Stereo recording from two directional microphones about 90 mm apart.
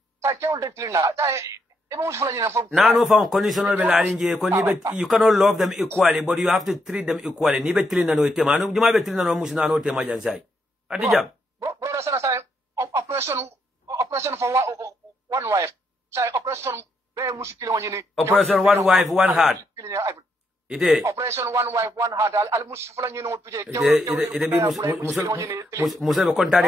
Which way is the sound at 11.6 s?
35° right (ahead or behind).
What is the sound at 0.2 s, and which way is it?
Speech, 35° right (ahead or behind).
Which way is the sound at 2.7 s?
Centre (ahead or behind).